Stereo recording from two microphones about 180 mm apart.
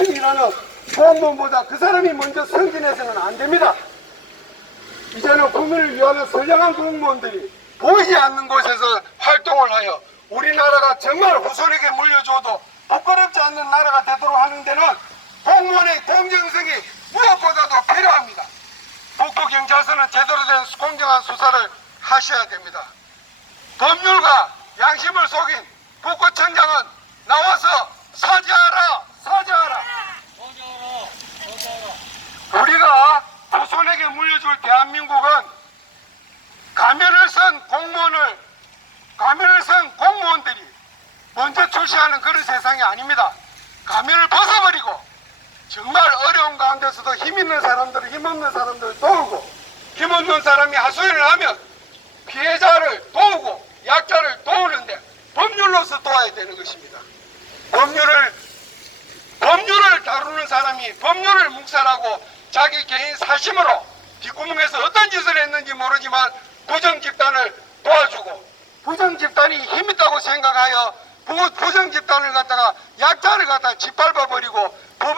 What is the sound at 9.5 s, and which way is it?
A man's voice, 35° left (ahead or behind).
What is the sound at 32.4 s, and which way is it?
A man's voice, 25° left (ahead or behind).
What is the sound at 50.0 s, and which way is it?
A man's voice, centre (ahead or behind).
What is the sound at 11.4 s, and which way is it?
Speech, 20° left (ahead or behind).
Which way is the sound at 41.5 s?
25° left (ahead or behind).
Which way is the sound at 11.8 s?
35° left (ahead or behind).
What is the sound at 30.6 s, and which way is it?
Boat, 40° right (ahead or behind).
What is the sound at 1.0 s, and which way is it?
Speech, 20° left (ahead or behind).